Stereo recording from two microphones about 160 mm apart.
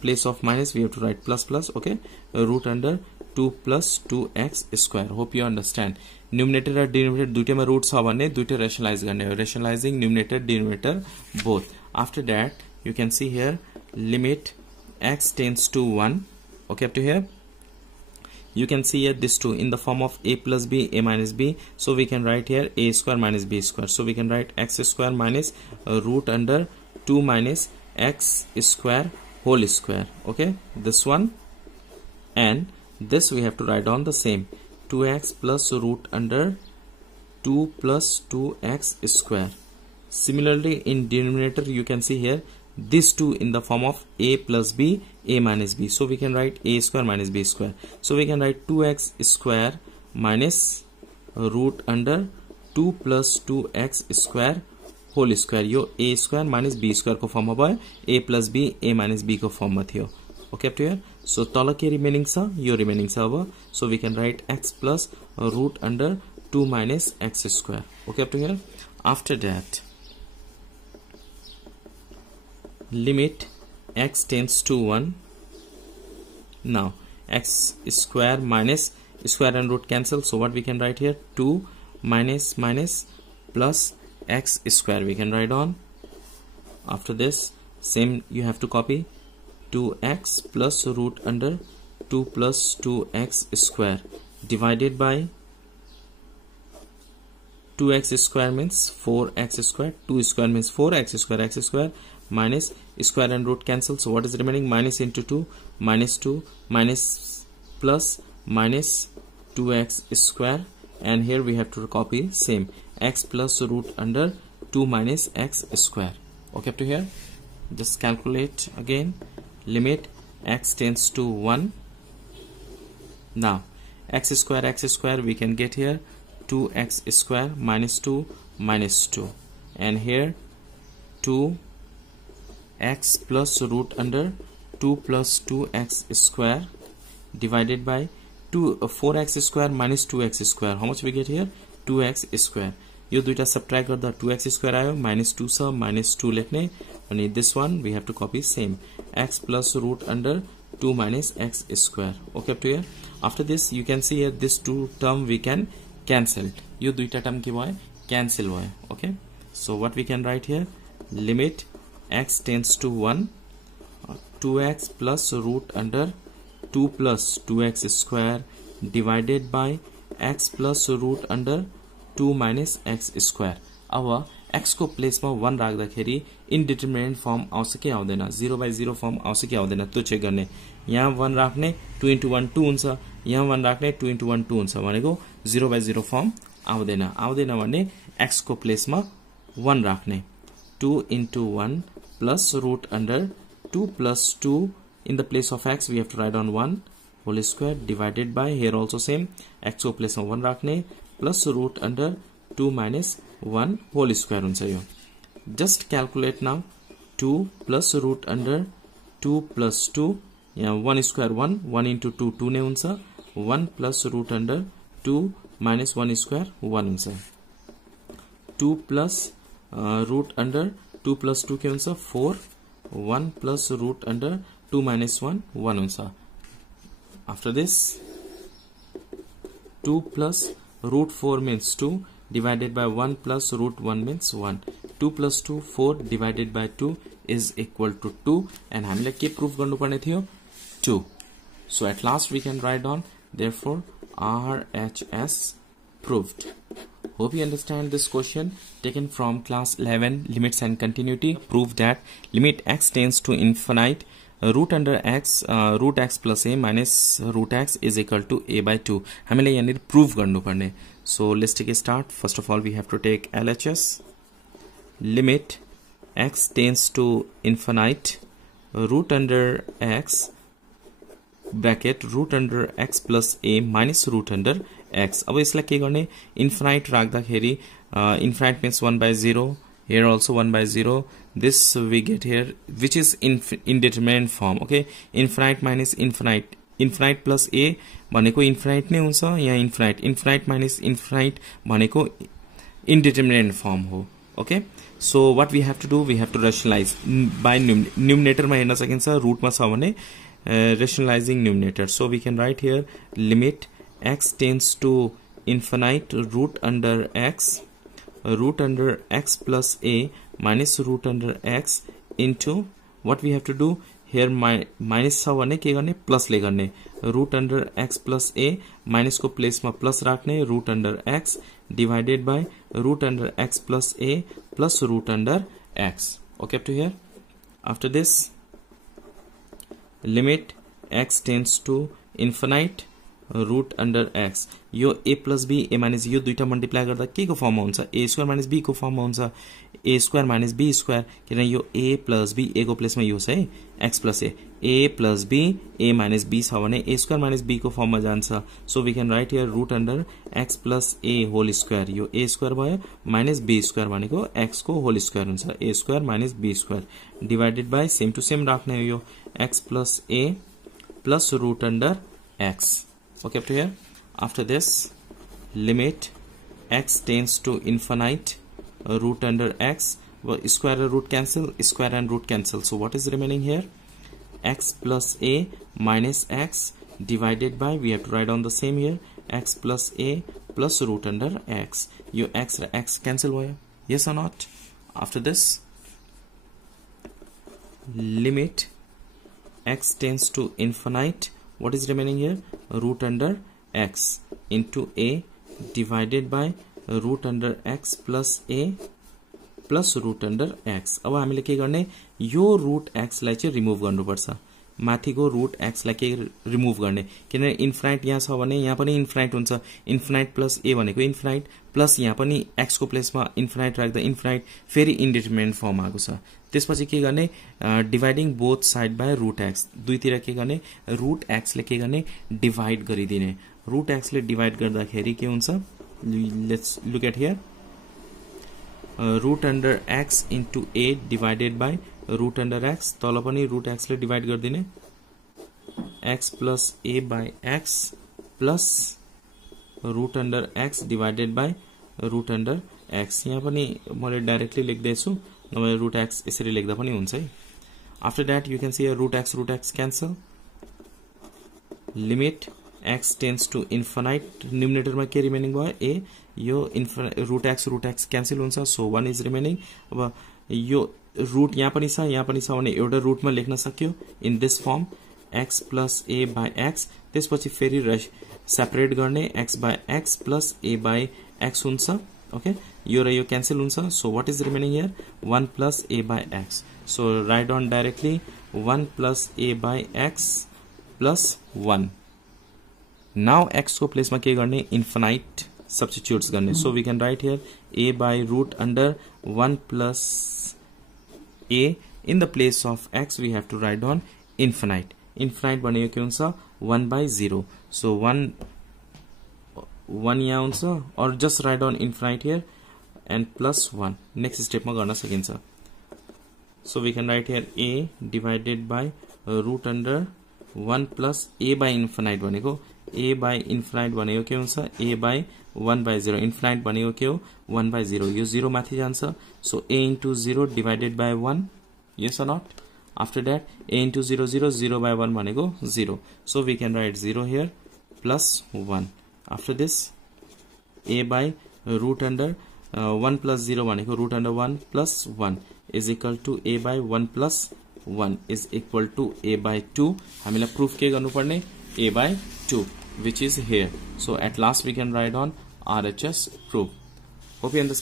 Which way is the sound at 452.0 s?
40° right (ahead or behind).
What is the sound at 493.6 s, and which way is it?
Speech, 60° right (ahead or behind).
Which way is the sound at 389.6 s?
45° right (ahead or behind).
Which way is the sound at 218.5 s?
35° right (ahead or behind).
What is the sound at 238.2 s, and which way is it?
Speech, 35° right (ahead or behind).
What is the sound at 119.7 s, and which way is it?
Speech, 40° right (ahead or behind).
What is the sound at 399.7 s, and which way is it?
Speech, 35° right (ahead or behind).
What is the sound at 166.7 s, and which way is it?
Speech, 40° right (ahead or behind).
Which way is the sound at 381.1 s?
40° right (ahead or behind).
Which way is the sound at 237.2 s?
55° right (ahead or behind).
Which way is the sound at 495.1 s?
30° right (ahead or behind).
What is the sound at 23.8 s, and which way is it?
Speech, 40° right (ahead or behind).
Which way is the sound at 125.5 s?
60° right (ahead or behind).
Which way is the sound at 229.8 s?
30° right (ahead or behind).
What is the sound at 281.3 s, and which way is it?
Speech, 45° right (ahead or behind).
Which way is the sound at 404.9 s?
40° right (ahead or behind).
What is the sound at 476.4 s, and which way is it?
Speech, 45° right (ahead or behind).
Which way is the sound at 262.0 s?
60° right (ahead or behind).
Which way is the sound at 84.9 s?
45° right (ahead or behind).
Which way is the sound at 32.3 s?
35° right (ahead or behind).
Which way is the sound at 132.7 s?
55° right (ahead or behind).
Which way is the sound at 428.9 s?
40° right (ahead or behind).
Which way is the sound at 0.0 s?
40° right (ahead or behind).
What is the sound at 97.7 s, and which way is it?
Speech, 40° right (ahead or behind).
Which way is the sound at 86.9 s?
35° right (ahead or behind).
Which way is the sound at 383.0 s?
60° right (ahead or behind).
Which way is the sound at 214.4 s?
35° right (ahead or behind).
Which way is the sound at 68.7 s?
50° right (ahead or behind).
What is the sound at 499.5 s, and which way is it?
Oink, 30° right (ahead or behind).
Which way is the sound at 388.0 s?
55° right (ahead or behind).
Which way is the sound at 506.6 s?
35° right (ahead or behind).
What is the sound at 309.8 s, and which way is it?
Speech, 45° right (ahead or behind).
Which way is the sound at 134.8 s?
55° right (ahead or behind).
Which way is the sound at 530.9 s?
40° right (ahead or behind).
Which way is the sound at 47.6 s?
40° right (ahead or behind).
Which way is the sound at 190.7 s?
40° right (ahead or behind).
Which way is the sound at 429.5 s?
65° right (ahead or behind).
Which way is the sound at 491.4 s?
45° right (ahead or behind).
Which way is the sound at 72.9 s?
40° right (ahead or behind).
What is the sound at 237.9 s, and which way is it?
Speech, 35° right (ahead or behind).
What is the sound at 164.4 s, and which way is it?
Speech, 40° right (ahead or behind).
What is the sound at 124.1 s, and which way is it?
Speech, 40° right (ahead or behind).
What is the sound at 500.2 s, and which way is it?
Speech, 30° right (ahead or behind).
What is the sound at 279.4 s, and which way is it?
Speech, 75° right (ahead or behind).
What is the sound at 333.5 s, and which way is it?
Speech, 40° right (ahead or behind).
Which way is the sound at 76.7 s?
40° right (ahead or behind).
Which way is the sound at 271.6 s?
45° right (ahead or behind).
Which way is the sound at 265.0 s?
50° right (ahead or behind).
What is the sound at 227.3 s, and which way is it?
Speech, 35° right (ahead or behind).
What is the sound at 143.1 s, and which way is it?
Speech, 40° right (ahead or behind).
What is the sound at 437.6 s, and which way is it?
Speech, 40° right (ahead or behind).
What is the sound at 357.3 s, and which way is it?
Speech, 40° right (ahead or behind).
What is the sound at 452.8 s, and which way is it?
Speech, 40° right (ahead or behind).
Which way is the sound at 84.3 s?
65° right (ahead or behind).